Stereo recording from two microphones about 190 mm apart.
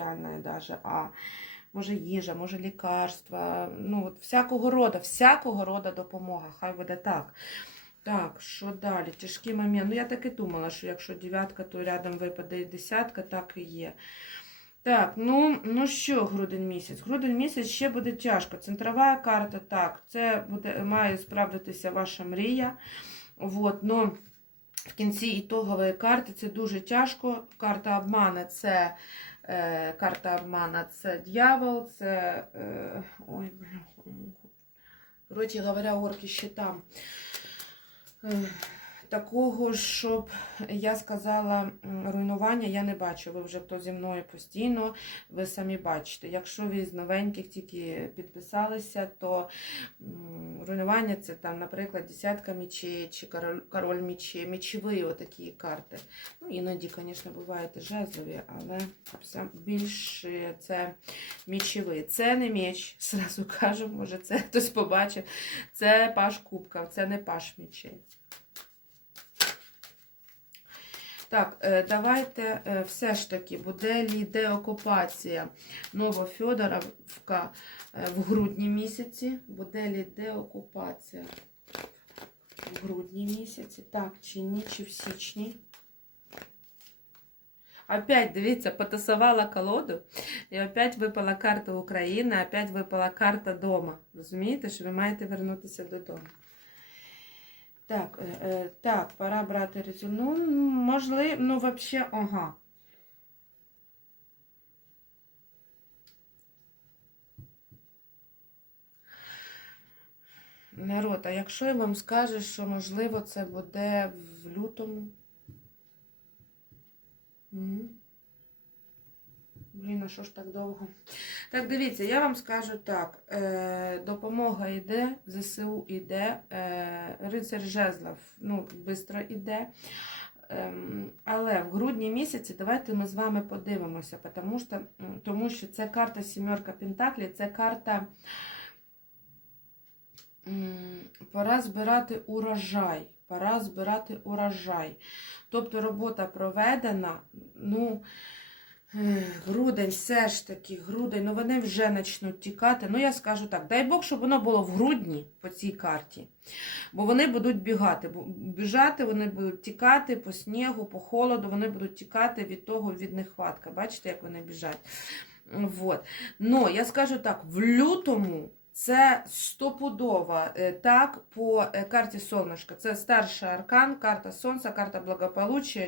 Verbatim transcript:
даже, а може їжа, може лікарства, ну от всякого роду, всякого роду допомога, хай буде так. Так, що далі? Тяжкий момент. Ну, я так і думала, що якщо дев'ятка, то рядом випаде і десятка, так і є. Так, ну, ну що, грудень місяць? Грудень місяць ще буде тяжко. Центрова карта, так, це буде, має справдитися ваша мрія. Вот, но в кінці ітогової карти це дуже тяжко. Карта обмана це, е, карта обмана це дьявол, це, е, ой, блін, коротше говоря, орки ще там. Такого, щоб я сказала, руйнування я не бачу. Ви вже хто зі мною постійно, ви самі бачите. Якщо ви з новеньких тільки підписалися, то руйнування це там, наприклад, десятка мечей чи король, король мечей, мечові отакі карти. Ну, іноді, звісно, бувають жезлові, але більше це мечові. Це не меч, зразу кажу, може це хтось побачив. Це паш кубків, це не паш мечей. Так, давайте все ж таки, буде ли деокупація Новофьодоровка в грудні місяці? Буде ли деокупація в грудні місяці? Так, чи ні, чи в січні? Опять, дивіться, потасувала колоду, і опять випала карта України, опять випала карта дома. Розумієте, що ви маєте вернутися додому. Так, е, так, пора брати резюме. Ну, можливо, ну, взагалі, ага. Народ, а якщо я вам скажу, що, можливо, це буде в лютому? Угу. Блін, а що ж так довго? Так, дивіться, я вам скажу так. Е, допомога йде, ЗСУ йде, е, рицар жезлов, ну, швидко йде. Е, але в грудні місяці давайте ми з вами подивимося, тому що, тому що це карта сімерка пентаклів, це карта м, пора збирати урожай. Пора збирати урожай. Тобто робота проведена, ну, грудень, все ж таки, грудень, ну вони вже почнуть тікати. Ну я скажу так, дай Бог, щоб воно було в грудні по цій карті. Бо вони будуть бігати, біжати, вони будуть тікати по снігу, по холоду, вони будуть тікати від того, від нехватка. Бачите, як вони біжать? Вот. Но я скажу так, в лютому це стопудово, так, по карті Сонечка. Це старший аркан, карта Сонця, карта благополуччя.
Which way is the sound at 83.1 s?
35° left (ahead or behind).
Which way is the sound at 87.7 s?
35° left (ahead or behind).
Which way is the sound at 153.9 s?
45° left (ahead or behind).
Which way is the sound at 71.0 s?
45° left (ahead or behind).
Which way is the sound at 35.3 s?
55° left (ahead or behind).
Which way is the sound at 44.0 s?
40° left (ahead or behind).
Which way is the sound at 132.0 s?
40° left (ahead or behind).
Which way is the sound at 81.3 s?
25° left (ahead or behind).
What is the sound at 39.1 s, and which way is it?
Speech, 45° left (ahead or behind).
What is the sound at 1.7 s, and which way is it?
Speech, 35° left (ahead or behind).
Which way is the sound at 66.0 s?
45° left (ahead or behind).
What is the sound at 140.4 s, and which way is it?
Speech, 40° left (ahead or behind).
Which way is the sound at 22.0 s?
40° left (ahead or behind).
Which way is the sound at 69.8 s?
20° left (ahead or behind).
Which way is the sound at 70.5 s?
45° left (ahead or behind).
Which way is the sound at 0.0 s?
35° left (ahead or behind).